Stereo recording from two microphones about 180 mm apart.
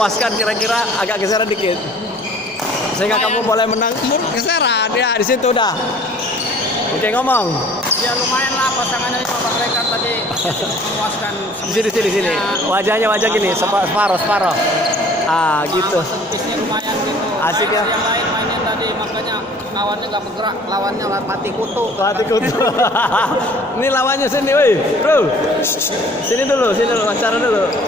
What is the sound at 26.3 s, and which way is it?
A man's voice, 10° left (ahead or behind).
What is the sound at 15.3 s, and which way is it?
A man's voice, 5° left (ahead or behind).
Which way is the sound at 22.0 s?
20° left (ahead or behind).